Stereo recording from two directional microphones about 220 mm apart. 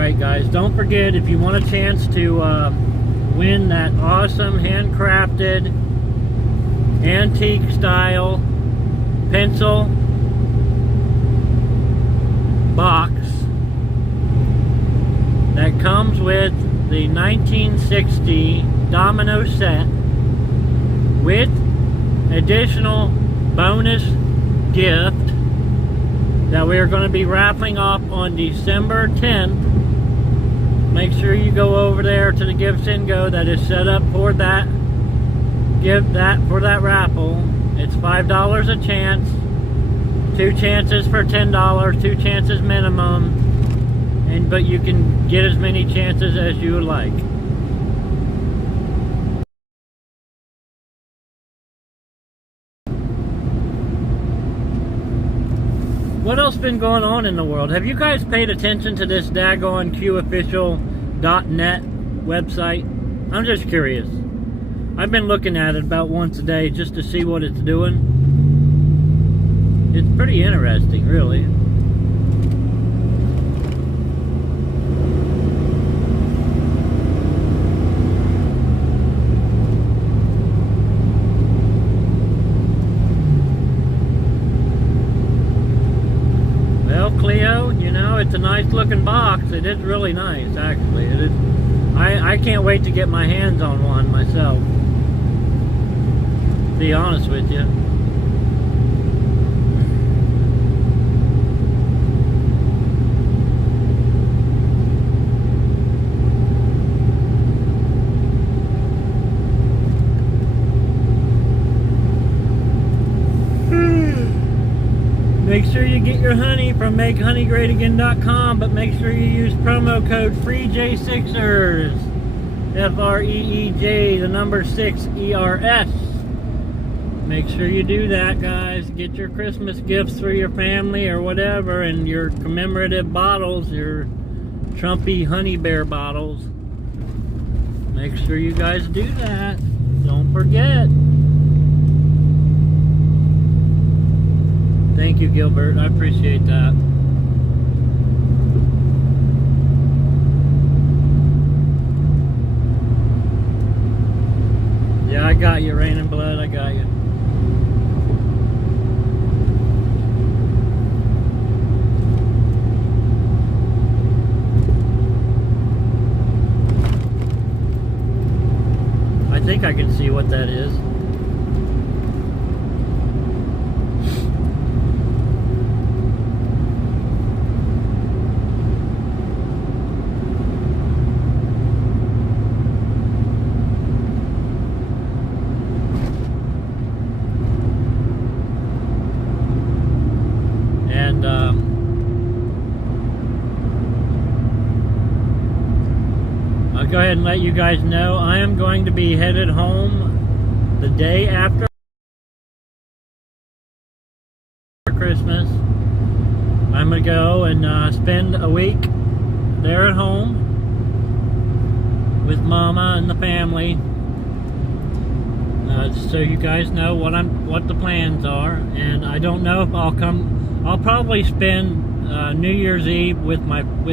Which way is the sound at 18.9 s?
10° right (ahead or behind).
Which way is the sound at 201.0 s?
15° right (ahead or behind).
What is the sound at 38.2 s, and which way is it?
Speech, 10° right (ahead or behind).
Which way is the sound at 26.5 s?
10° right (ahead or behind).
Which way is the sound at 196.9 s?
20° right (ahead or behind).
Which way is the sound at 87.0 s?
10° right (ahead or behind).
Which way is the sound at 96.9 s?
5° right (ahead or behind).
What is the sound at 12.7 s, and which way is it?
Speech, 10° right (ahead or behind).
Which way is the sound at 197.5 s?
15° right (ahead or behind).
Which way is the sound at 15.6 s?
5° right (ahead or behind).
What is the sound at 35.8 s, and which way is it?
Speech, 10° right (ahead or behind).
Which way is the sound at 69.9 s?
10° right (ahead or behind).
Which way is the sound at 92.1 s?
10° right (ahead or behind).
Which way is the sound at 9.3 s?
5° right (ahead or behind).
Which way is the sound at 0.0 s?
15° right (ahead or behind).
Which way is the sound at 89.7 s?
10° right (ahead or behind).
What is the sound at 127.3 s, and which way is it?
Speech, 15° right (ahead or behind).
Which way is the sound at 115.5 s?
5° right (ahead or behind).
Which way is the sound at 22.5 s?
5° right (ahead or behind).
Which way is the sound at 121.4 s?
15° right (ahead or behind).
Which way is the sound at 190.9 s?
15° right (ahead or behind).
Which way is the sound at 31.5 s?
5° right (ahead or behind).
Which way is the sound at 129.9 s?
15° right (ahead or behind).